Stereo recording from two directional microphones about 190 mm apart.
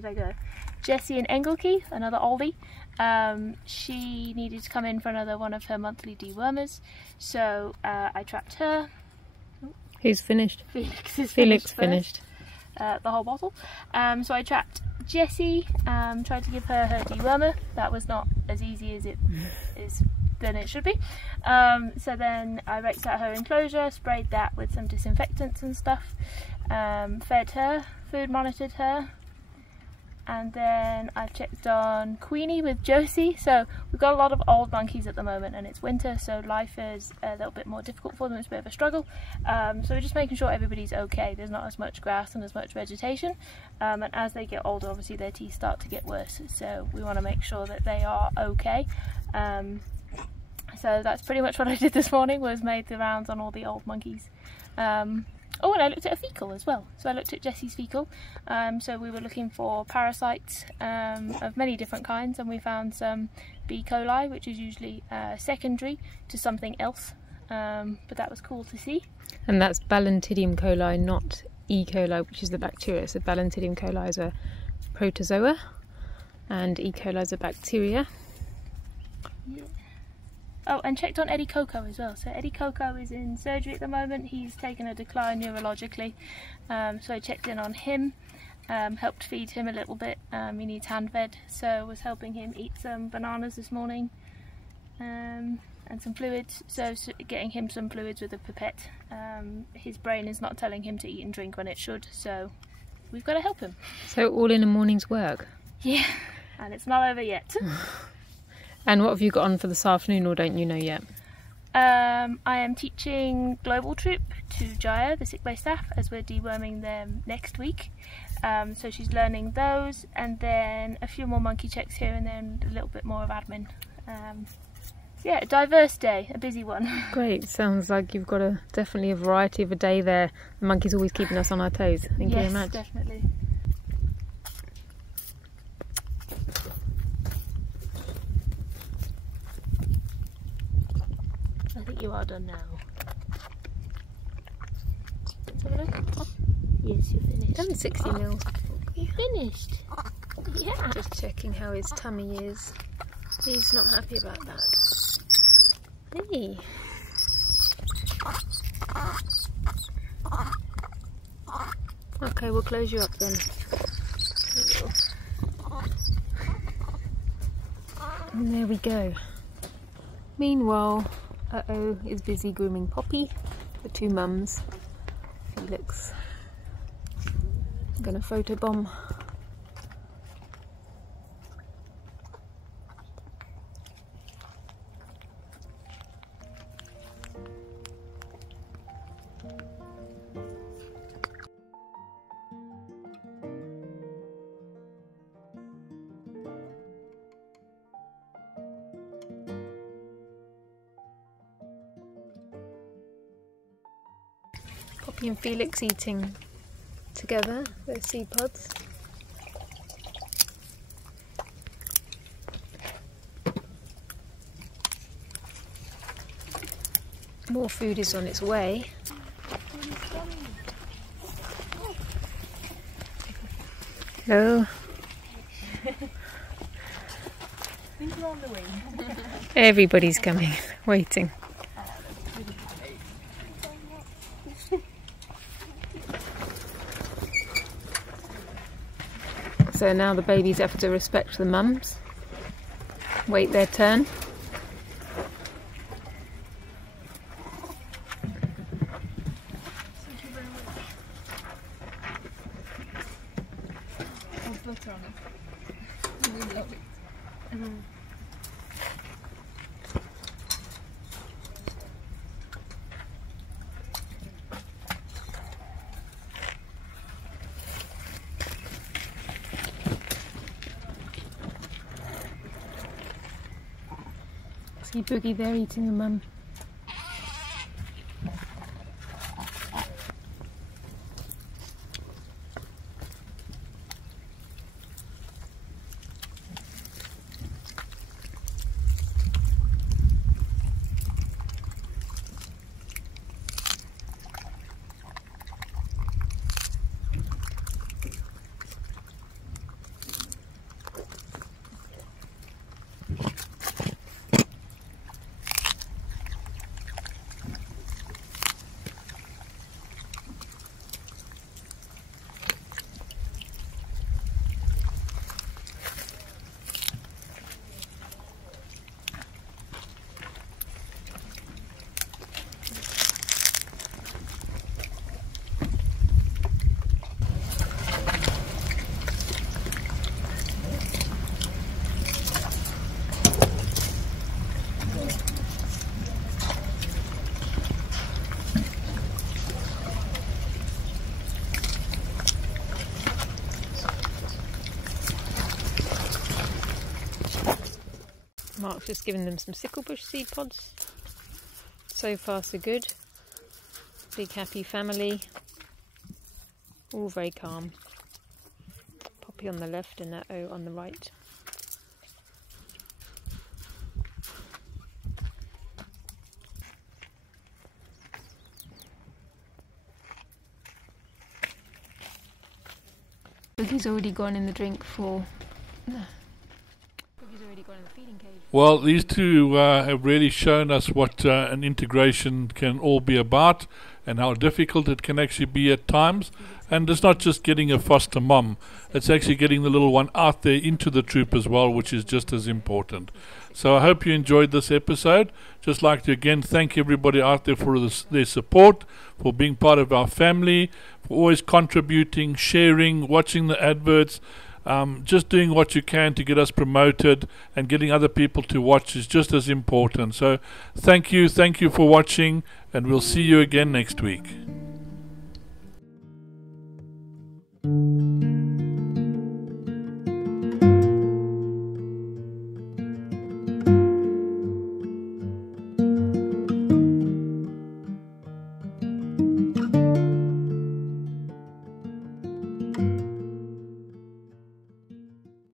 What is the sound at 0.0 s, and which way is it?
A woman's voice, 5° left (ahead or behind).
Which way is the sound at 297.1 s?
30° right (ahead or behind).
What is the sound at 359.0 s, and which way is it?
Speech, 5° left (ahead or behind).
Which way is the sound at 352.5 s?
10° left (ahead or behind).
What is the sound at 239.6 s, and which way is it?
Speech, 10° left (ahead or behind).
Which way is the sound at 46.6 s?
5° right (ahead or behind).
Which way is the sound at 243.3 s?
5° left (ahead or behind).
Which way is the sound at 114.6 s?
Centre (ahead or behind).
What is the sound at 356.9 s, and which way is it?
Speech, 5° left (ahead or behind).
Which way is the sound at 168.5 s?
10° left (ahead or behind).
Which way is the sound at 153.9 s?
5° left (ahead or behind).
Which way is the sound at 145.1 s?
5° left (ahead or behind).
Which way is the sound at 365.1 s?
20° right (ahead or behind).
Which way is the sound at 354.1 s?
Centre (ahead or behind).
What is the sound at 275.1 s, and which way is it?
Speech, 5° left (ahead or behind).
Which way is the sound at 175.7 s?
10° right (ahead or behind).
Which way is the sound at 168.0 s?
5° right (ahead or behind).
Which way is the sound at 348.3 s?
Centre (ahead or behind).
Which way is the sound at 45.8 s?
5° right (ahead or behind).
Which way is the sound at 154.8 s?
15° right (ahead or behind).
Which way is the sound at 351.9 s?
5° left (ahead or behind).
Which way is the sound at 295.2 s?
10° right (ahead or behind).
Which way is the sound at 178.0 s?
10° right (ahead or behind).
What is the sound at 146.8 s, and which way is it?
Speech, 20° right (ahead or behind).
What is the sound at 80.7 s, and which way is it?
A woman's voice, centre (ahead or behind).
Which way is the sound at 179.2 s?
20° right (ahead or behind).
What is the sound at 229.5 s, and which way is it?
Speech, centre (ahead or behind).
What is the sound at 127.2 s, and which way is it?
Speech, 10° right (ahead or behind).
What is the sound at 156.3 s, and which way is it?
Speech, centre (ahead or behind).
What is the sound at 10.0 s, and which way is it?
A woman's voice, 10° right (ahead or behind).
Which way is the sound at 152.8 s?
5° right (ahead or behind).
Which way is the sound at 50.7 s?
5° right (ahead or behind).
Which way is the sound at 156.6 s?
20° right (ahead or behind).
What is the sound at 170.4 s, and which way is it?
Speech, 5° right (ahead or behind).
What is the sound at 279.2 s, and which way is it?
Pig, 5° left (ahead or behind).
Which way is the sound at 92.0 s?
5° right (ahead or behind).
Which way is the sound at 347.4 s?
15° left (ahead or behind).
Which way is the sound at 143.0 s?
5° left (ahead or behind).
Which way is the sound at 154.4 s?
Centre (ahead or behind).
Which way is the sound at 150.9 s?
Centre (ahead or behind).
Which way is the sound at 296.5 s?
20° right (ahead or behind).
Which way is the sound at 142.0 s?
20° right (ahead or behind).